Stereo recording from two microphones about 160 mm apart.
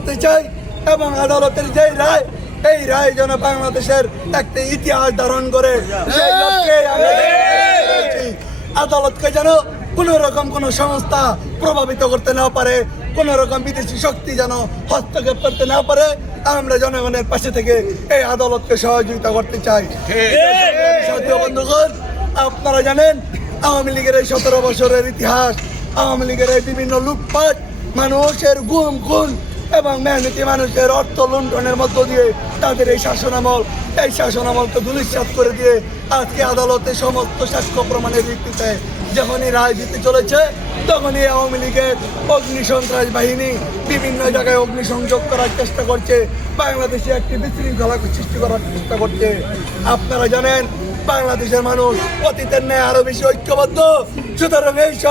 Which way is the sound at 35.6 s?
5° left (ahead or behind).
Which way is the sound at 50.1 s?
5° right (ahead or behind).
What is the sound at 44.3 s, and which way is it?
Speech, 10° left (ahead or behind).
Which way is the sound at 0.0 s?
5° left (ahead or behind).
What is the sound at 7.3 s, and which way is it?
Speech, 60° left (ahead or behind).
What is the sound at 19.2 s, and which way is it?
Speech, 5° left (ahead or behind).